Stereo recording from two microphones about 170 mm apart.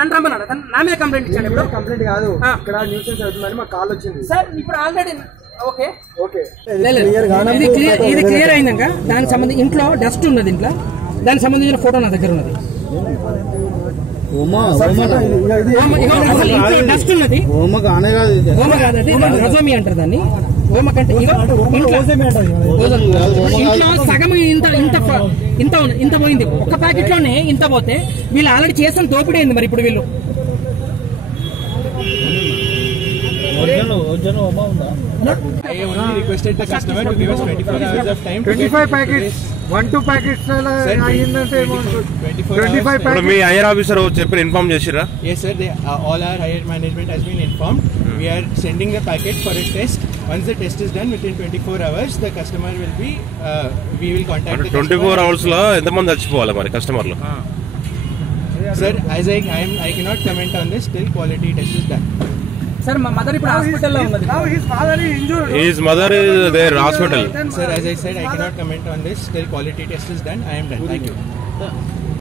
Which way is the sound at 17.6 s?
20° left (ahead or behind).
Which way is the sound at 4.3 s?
Centre (ahead or behind).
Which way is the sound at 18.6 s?
50° left (ahead or behind).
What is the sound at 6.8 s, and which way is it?
A woman's voice, 60° left (ahead or behind).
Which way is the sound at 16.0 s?
50° left (ahead or behind).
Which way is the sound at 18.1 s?
25° left (ahead or behind).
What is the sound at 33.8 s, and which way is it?
Speech, 35° left (ahead or behind).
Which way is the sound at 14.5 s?
25° left (ahead or behind).